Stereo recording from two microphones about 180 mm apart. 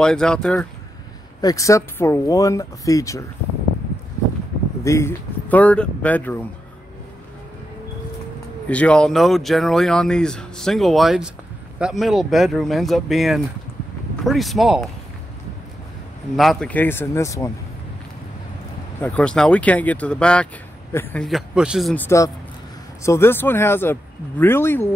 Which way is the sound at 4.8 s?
15° left (ahead or behind).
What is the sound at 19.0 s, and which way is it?
Speech, 5° left (ahead or behind).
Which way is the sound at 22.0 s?
15° left (ahead or behind).